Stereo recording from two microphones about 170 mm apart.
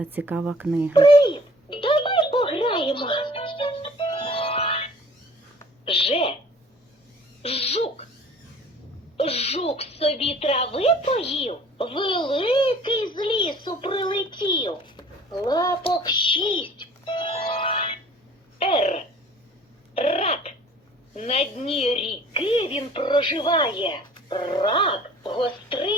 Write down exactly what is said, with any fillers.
Цікава книга. Привіт! Давай пограємо. Ж. Жук. Жук собі трави поїв, великий з лісу прилетів. Лапок шість. Р. Рак. На дні ріки він проживає. Рак гострий.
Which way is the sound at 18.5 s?
35° left (ahead or behind).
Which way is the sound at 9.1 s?
35° left (ahead or behind).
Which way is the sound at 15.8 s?
25° left (ahead or behind).